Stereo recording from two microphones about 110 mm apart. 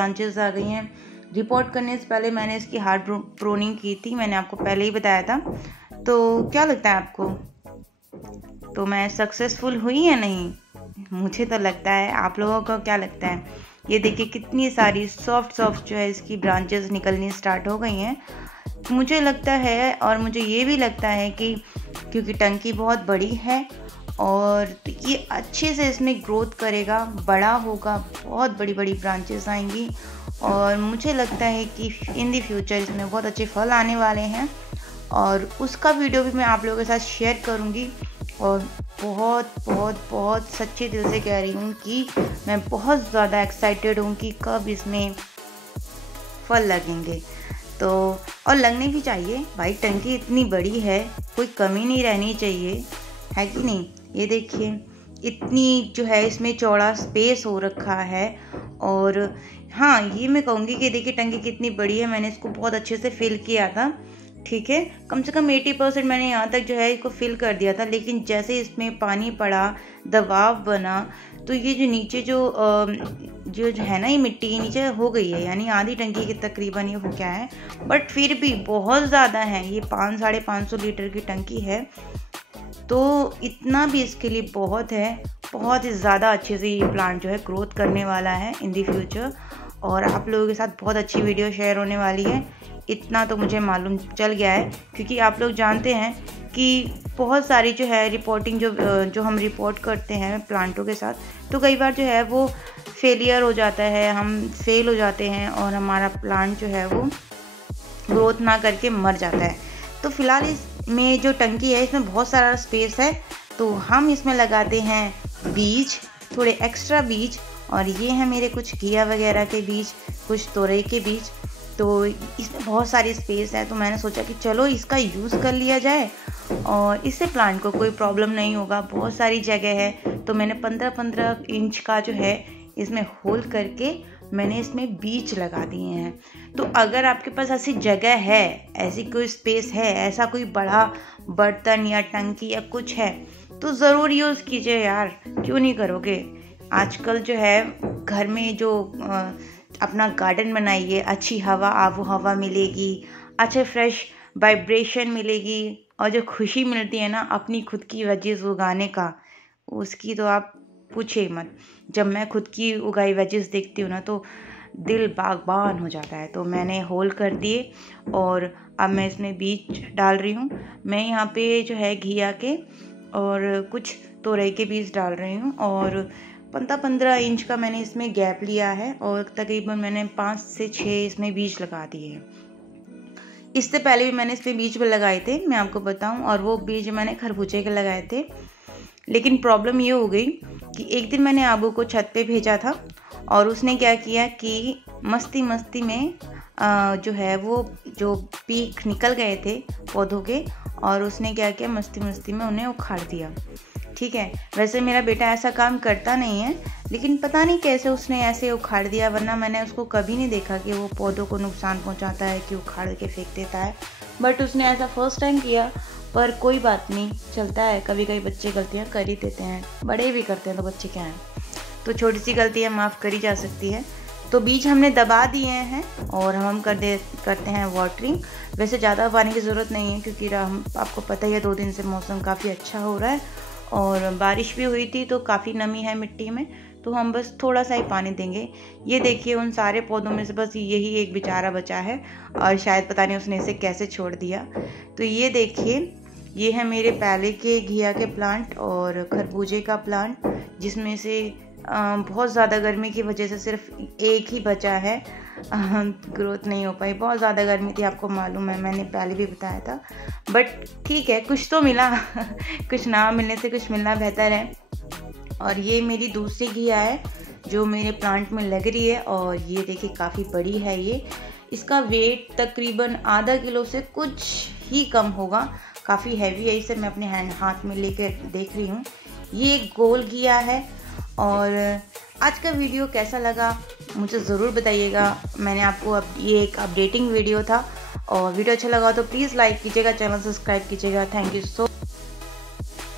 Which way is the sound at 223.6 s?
30° right (ahead or behind).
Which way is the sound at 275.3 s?
35° right (ahead or behind).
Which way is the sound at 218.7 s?
35° right (ahead or behind).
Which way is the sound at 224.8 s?
25° right (ahead or behind).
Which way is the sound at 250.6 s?
25° right (ahead or behind).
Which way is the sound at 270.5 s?
40° right (ahead or behind).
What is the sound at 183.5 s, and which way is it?
A woman's voice, 35° right (ahead or behind).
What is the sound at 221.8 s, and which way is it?
A woman's voice, 25° right (ahead or behind).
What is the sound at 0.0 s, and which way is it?
A woman's voice, 25° right (ahead or behind).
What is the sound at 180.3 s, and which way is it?
A woman's voice, 15° right (ahead or behind).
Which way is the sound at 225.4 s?
35° right (ahead or behind).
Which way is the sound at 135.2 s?
25° right (ahead or behind).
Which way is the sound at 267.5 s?
30° right (ahead or behind).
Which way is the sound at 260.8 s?
35° right (ahead or behind).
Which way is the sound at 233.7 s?
Centre (ahead or behind).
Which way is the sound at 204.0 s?
30° right (ahead or behind).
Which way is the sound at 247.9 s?
40° right (ahead or behind).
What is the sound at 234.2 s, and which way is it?
A woman's voice, 20° right (ahead or behind).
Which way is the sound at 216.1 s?
60° right (ahead or behind).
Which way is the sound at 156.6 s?
5° right (ahead or behind).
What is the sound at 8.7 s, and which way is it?
A woman's voice, 20° right (ahead or behind).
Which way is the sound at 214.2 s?
45° right (ahead or behind).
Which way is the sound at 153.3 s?
15° right (ahead or behind).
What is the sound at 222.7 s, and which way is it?
A woman's voice, 15° right (ahead or behind).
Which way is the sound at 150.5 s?
20° right (ahead or behind).